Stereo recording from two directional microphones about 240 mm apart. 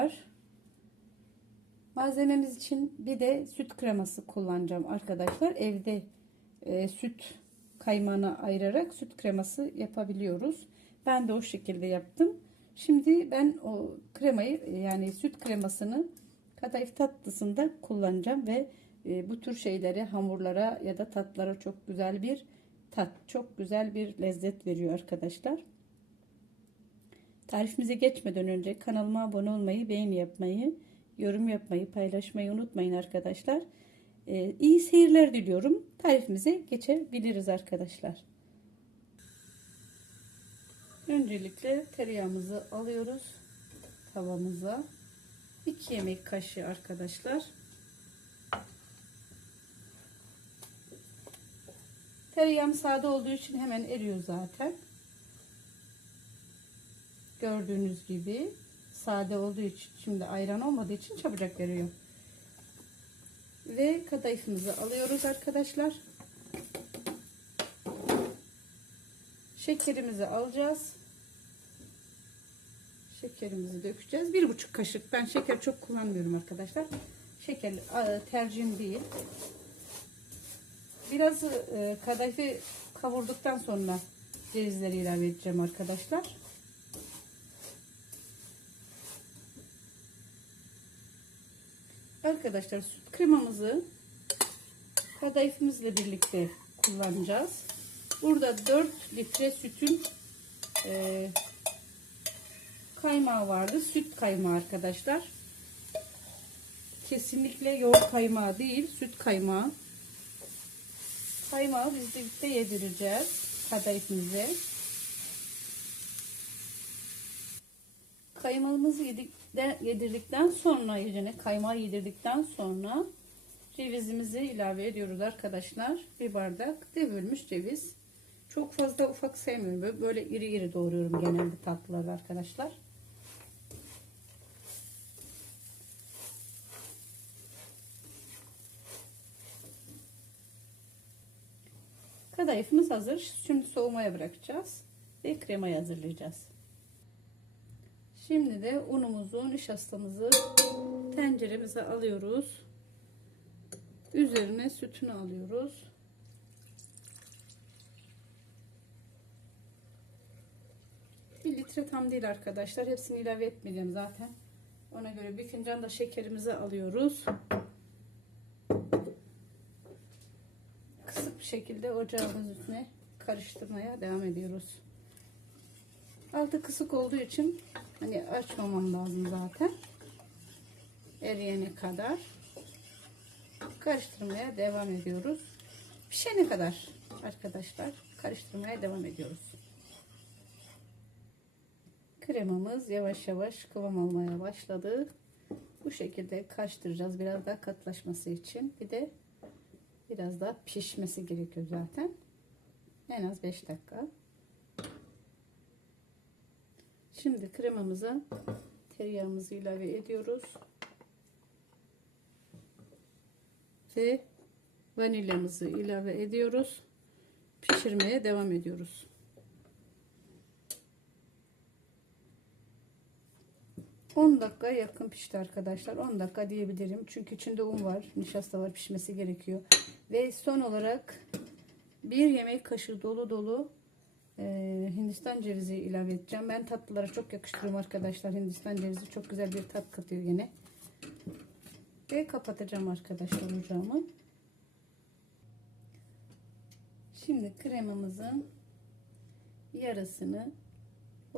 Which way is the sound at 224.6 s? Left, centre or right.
Right.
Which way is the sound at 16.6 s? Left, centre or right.
Right.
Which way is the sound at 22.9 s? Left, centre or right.
Right.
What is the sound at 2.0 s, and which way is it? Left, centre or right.
A woman's voice, right.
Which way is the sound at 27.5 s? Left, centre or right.
Right.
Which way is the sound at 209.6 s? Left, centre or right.
Right.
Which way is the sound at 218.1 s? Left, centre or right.
Right.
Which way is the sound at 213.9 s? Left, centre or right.
Right.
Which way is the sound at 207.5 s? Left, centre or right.
Right.